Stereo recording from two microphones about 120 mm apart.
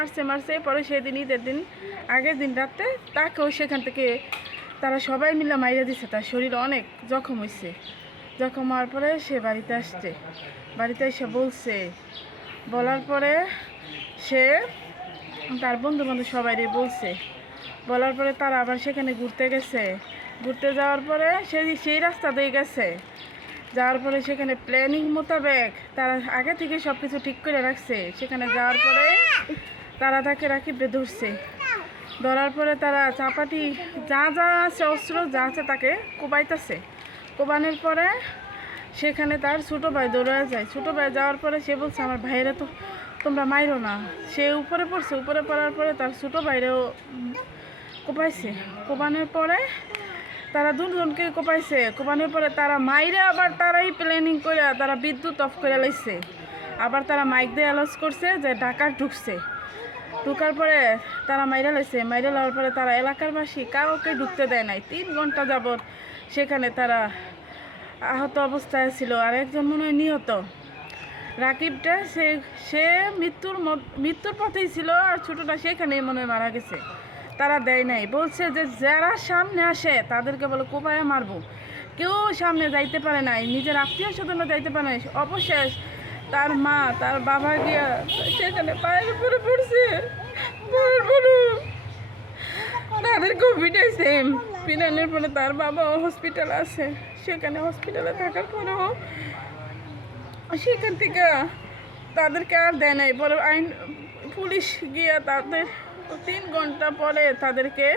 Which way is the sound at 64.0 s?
35° right (ahead or behind).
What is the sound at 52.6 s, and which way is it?
Speech, 15° right (ahead or behind).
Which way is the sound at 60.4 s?
30° right (ahead or behind).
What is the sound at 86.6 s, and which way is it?
Speech, 30° right (ahead or behind).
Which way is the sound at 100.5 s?
35° right (ahead or behind).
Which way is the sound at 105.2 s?
25° right (ahead or behind).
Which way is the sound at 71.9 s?
35° right (ahead or behind).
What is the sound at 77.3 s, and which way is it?
Speech, 15° right (ahead or behind).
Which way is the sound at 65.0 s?
35° right (ahead or behind).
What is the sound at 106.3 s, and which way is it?
Speech, 40° right (ahead or behind).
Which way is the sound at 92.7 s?
35° right (ahead or behind).